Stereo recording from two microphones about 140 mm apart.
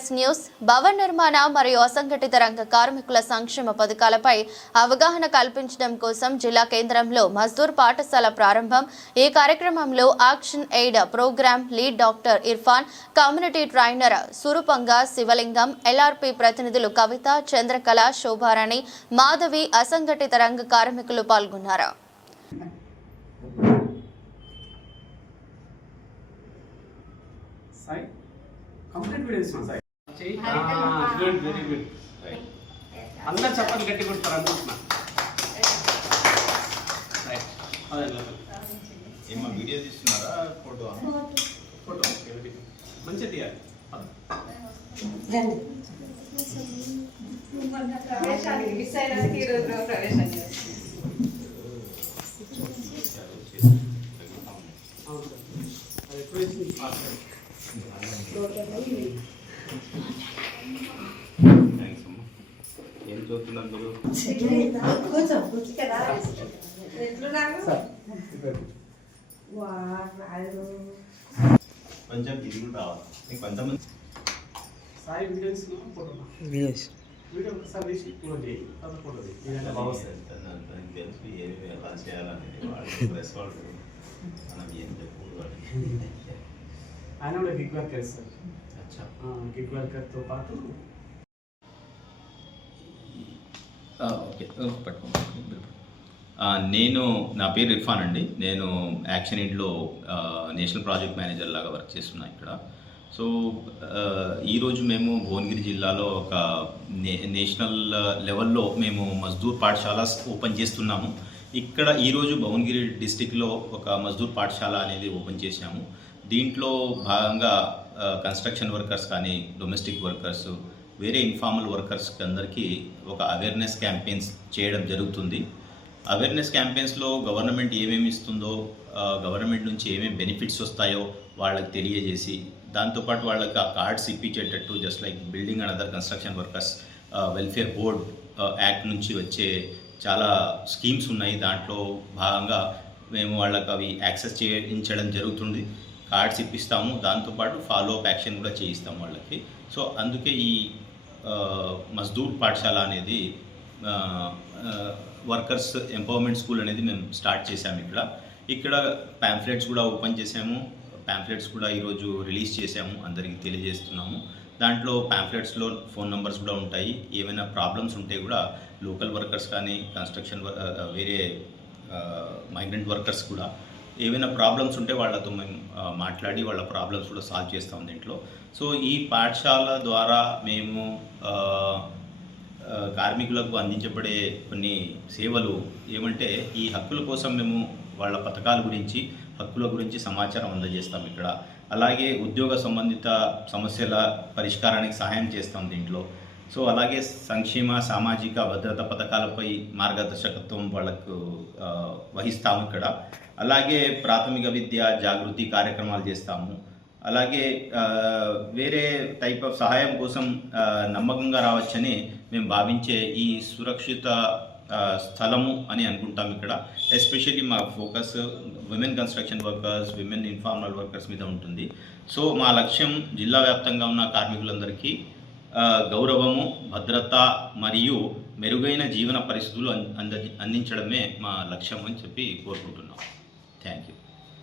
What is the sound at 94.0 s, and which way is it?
A man's voice, 5° right (ahead or behind).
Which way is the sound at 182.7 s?
20° right (ahead or behind).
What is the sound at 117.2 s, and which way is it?
Speech, 10° right (ahead or behind).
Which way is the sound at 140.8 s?
15° right (ahead or behind).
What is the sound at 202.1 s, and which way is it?
A man's voice, 20° right (ahead or behind).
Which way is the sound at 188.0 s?
20° right (ahead or behind).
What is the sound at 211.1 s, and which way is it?
A man's voice, 15° right (ahead or behind).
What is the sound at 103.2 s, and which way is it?
A man's voice, centre (ahead or behind).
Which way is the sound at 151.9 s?
15° right (ahead or behind).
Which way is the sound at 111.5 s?
5° right (ahead or behind).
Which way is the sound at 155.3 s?
20° right (ahead or behind).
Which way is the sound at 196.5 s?
20° right (ahead or behind).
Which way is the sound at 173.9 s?
20° right (ahead or behind).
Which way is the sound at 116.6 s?
5° right (ahead or behind).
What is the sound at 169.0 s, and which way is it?
Speech, 20° right (ahead or behind).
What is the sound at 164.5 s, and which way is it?
Speech, 20° right (ahead or behind).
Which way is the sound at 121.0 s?
10° right (ahead or behind).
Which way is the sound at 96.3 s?
5° right (ahead or behind).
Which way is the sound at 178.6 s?
20° right (ahead or behind).